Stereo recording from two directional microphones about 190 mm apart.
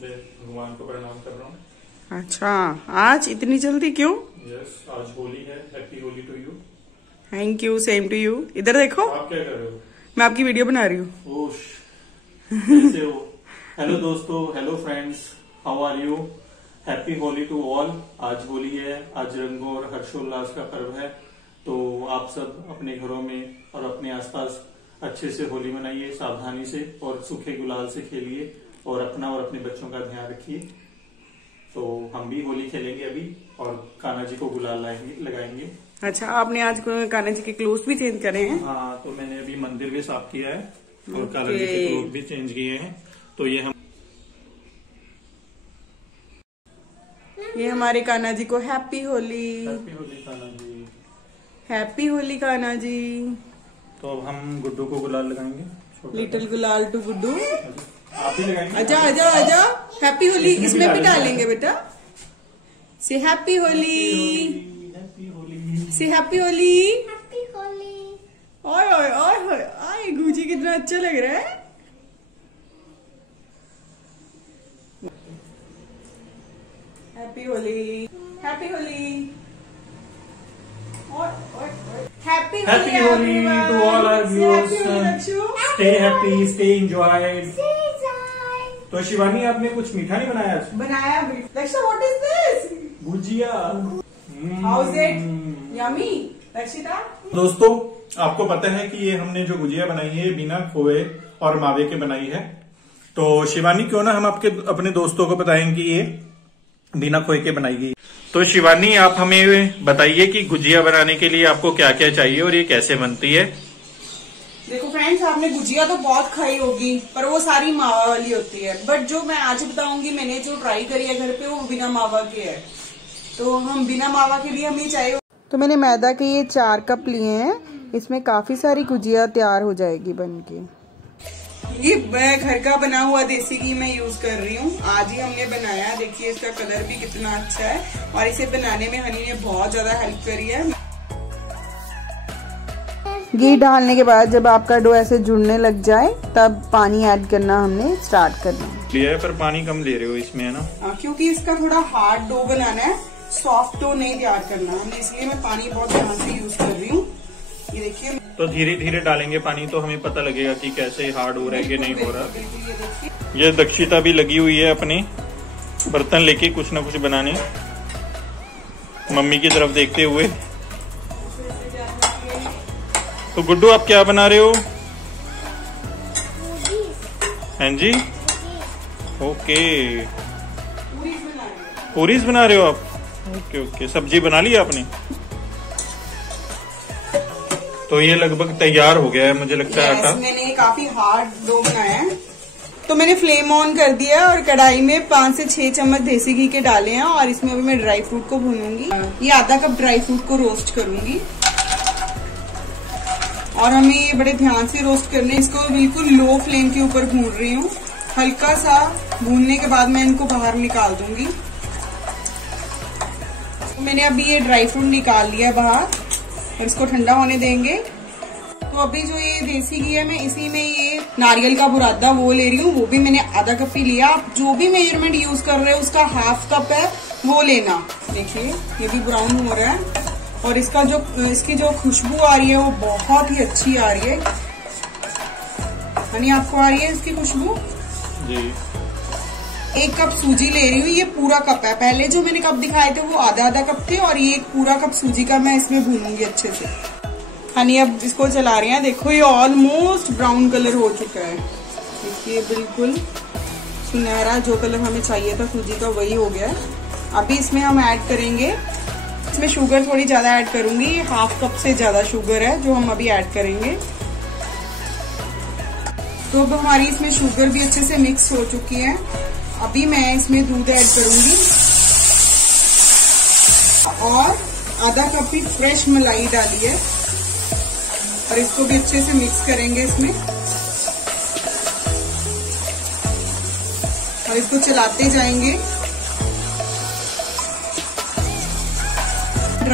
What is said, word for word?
भगवान को प्रणाम कर रहा हूँ। अच्छा, आज इतनी जल्दी क्यों? यस, आज होली है। Happy Holi to you. Thank you, same to you. इधर देखो। आप क्या कर रहे हो? मैं आपकी वीडियो बना रही हूँ। कैसे हो? हेलो दोस्तों, hello friends, how are you? Happy Holi to all. आज होली है, आज रंगों और हर्षोल्लास का पर्व है, तो आप सब अपने घरों में और अपने आसपास अच्छे से होली मनाइए, सावधानी से और सूखे गुलाल से खेलिए और अपना और अपने बच्चों का ध्यान रखिए। तो हम भी होली खेलेंगे अभी और कान्हा जी को गुलाल लगाएंगे। अच्छा, आपने आज कान्हा जी के क्लोथ भी चेंज करे हैं? हाँ, तो मैंने अभी मंदिर भी साफ किया है और कान्हा जी के क्लोथ भी चेंज किए हैं। तो ये हम ये हमारे कान्हा जी को happy Holi. Happy Holi Kanha ji. Happy Holi Kanha ji. तो अब हम गुड्डू को गुलाल लगाएंगे। लिटिल गुलाल टू गुड्डू। आप भी लगाएंगे? आजा आजा आजा। हैप्पी होली इसमें भी डालेंगे बेटा। से हैप्पी होली। हैप्पी होली। से हैप्पी होली। हैप्पी होली। ओए ओए ओए ओए, गुजी कितना अच्छा लग रहा है। Happy Holi. Happy Holi. Happy Happy Holi to all our viewers. Stay happy, stay enjoyed. तो शिवानी, आपने कुछ मीठा नहीं बनाया आज? बनाया। Lakshya, what is this? Gujiya. How's it? Yummy. Lakshita? दोस्तों, आपको पता है कि ये हमने जो गुजिया बनाई है बिना खोए और मावे के बनाई है। तो शिवानी, क्यों ना हम आपके अपने दोस्तों को बताएं कि ये बिना खोए के बनाई गई। तो शिवानी, आप हमें बताइए कि गुजिया बनाने के लिए आपको क्या क्या चाहिए और ये कैसे बनती है? देखो फ्रेंड्स, आपने गुजिया तो बहुत खाई होगी, पर वो सारी मावा वाली होती है। बट जो मैं आज बताऊंगी, मैंने जो ट्राई करी है घर पे, वो बिना मावा के है। तो हम बिना मावा के लिए हमें चाहिए। तो मैंने मैदा के ये चार कप लिए हैं, इसमें काफी सारी गुजिया तैयार हो जाएगी बनके। ये मैं घर का बना हुआ देसी घी मैं यूज कर रही हूँ। आज ही हमने बनाया। देखिए इसका कलर भी कितना अच्छा है और इसे बनाने में हनी ने बहुत ज्यादा हेल्प करी है। घी डालने के बाद जब आपका डो ऐसे जुड़ने लग जाए, तब पानी ऐड करना हमने स्टार्ट करना लिया है। पर पानी कम ले रहे हो इसमें, है ना? आ, क्योंकि इसका थोड़ा हार्ड डो बनाना है, सॉफ्ट डो नहीं तैयार करना हमने, इसलिए मैं पानी बहुत ध्यान से यूज कर रही हूँ। ये देखिए, तो धीरे धीरे डालेंगे पानी, तो हमें पता लगेगा कि कैसे हार्ड हो रहा है कि नहीं हो रहा। ये दक्षिता भी लगी हुई है अपने बर्तन लेके कुछ ना कुछ बनाने, मम्मी की तरफ देखते हुए। तो गुड्डू, आप क्या बना रहे हो? हैं जी? ओके, पूरीज बना रहे हो आप? Okay okay. सब्जी बना ली आपने? तो ये लगभग तैयार हो गया है, मुझे लगता है आटा। मैंने काफी हार्ड डो बनाया है। तो मैंने फ्लेम ऑन कर दिया और कढ़ाई में पाँच से छह चम्मच देसी घी के डाले हैं और इसमें अभी मैं ड्राई फ्रूट को भूनूंगी। ये आधा कप ड्राई फ्रूट को रोस्ट करूंगी और हमें ये बड़े ध्यान से रोस्ट करने। इसको बिल्कुल लो फ्लेम के ऊपर भून रही हूँ। हल्का सा भूनने के बाद मैं इनको बाहर निकाल दूंगी। तो मैंने अभी ये ड्राई फ्रूट निकाल लिया बाहर और इसको ठंडा होने देंगे। तो अभी जो ये देसी घी है, मैं इसी में ये नारियल का बुरादा वो ले रही हूँ। वो भी मैंने आधा कप ही लिया। आप जो भी मेजरमेंट यूज कर रहे हो उसका हाफ कप है वो लेना। देखिए ये भी ब्राउन हो रहा है और इसका जो इसकी जो खुशबू आ रही है वो बहुत ही अच्छी आ रही है। यानी आपको आ रही है इसकी खुशबू? जी। एक कप सूजी ले रही हूँ। ये पूरा कप है। पहले जो मैंने कप दिखाए थे वो आधा आधा कप थे और ये एक पूरा कप सूजी का मैं इसमें भूनूंगी अच्छे से। हनी अब इसको चला रही हैं। देखो ये ऑलमोस्ट ब्राउन कलर हो चुका है। देखिए बिल्कुल सुनहरा, जो कलर हमें चाहिए था सूजी का वही हो गया है। अभी इसमें हम ऐड करेंगे, इसमें शुगर थोड़ी ज्यादा ऐड करूंगी। हाफ कप से ज्यादा शुगर है जो हम अभी ऐड करेंगे। तो अब हमारी इसमें शुगर भी अच्छे से मिक्स हो चुकी है। अभी मैं इसमें दूध ऐड करूंगी और आधा कप ही फ्रेश मलाई डाली है और इसको भी अच्छे से मिक्स करेंगे इसमें और इसको चलाते जाएंगे।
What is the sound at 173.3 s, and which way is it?
A man's voice, 5° right (ahead or behind).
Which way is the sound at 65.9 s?
40° right (ahead or behind).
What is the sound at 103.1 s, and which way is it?
A man's voice, centre (ahead or behind).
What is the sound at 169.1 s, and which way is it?
A man's voice, 5° right (ahead or behind).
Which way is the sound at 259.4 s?
5° right (ahead or behind).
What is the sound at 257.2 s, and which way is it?
A woman's voice, centre (ahead or behind).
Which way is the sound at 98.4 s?
10° right (ahead or behind).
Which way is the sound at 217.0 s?
50° right (ahead or behind).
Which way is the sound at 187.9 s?
10° right (ahead or behind).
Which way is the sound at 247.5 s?
Centre (ahead or behind).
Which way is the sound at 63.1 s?
40° right (ahead or behind).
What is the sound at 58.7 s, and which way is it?
A woman's voice, 40° right (ahead or behind).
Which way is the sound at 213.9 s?
45° right (ahead or behind).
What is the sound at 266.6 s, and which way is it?
A woman's voice, 50° right (ahead or behind).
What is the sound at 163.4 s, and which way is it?
A man's voice, 10° right (ahead or behind).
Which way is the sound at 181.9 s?
5° right (ahead or behind).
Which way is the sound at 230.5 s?
35° right (ahead or behind).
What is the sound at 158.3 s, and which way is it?
A man's voice, 10° right (ahead or behind).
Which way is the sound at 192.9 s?
20° right (ahead or behind).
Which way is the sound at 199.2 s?
45° right (ahead or behind).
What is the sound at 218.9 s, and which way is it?
Music, 50° right (ahead or behind).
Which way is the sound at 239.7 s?
45° right (ahead or behind).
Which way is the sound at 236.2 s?
50° right (ahead or behind).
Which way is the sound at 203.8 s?
55° right (ahead or behind).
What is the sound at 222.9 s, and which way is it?
A woman's voice, 45° right (ahead or behind).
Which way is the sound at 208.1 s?
60° right (ahead or behind).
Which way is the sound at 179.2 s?
5° right (ahead or behind).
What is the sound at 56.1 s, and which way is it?
Speech, 25° right (ahead or behind).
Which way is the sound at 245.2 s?
45° right (ahead or behind).